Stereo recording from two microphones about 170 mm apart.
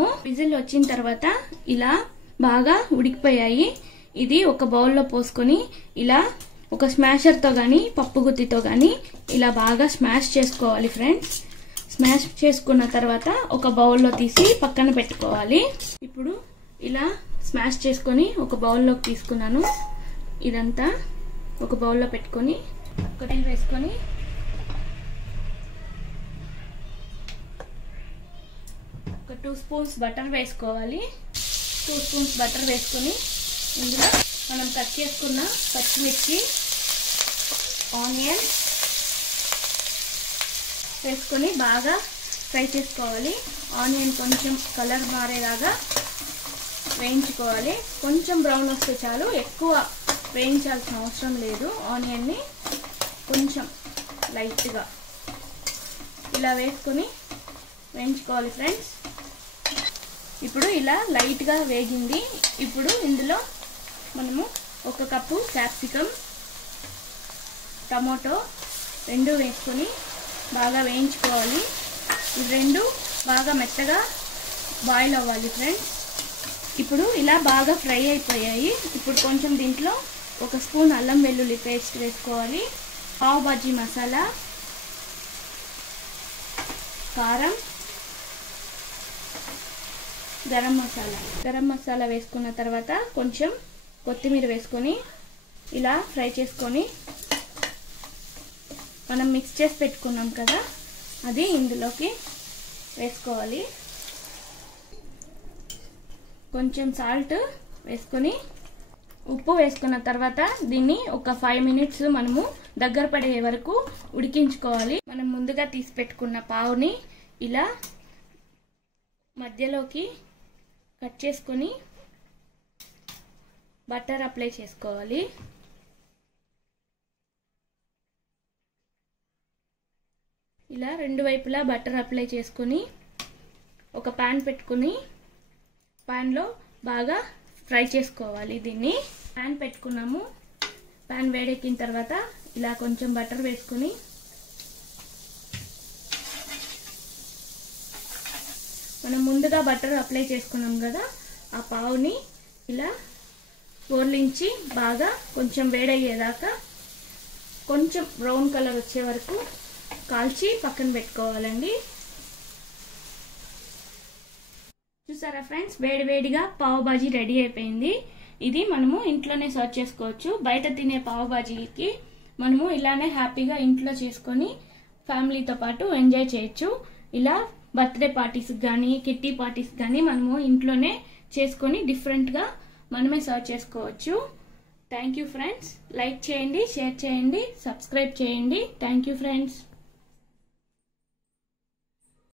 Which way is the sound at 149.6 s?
60° left (ahead or behind).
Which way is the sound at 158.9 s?
60° left (ahead or behind).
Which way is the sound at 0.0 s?
50° left (ahead or behind).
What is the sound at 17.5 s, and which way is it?
Speech, 55° left (ahead or behind).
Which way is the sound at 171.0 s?
40° left (ahead or behind).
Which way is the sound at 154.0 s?
65° left (ahead or behind).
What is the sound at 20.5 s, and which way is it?
Speech, 60° left (ahead or behind).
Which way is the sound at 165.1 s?
55° left (ahead or behind).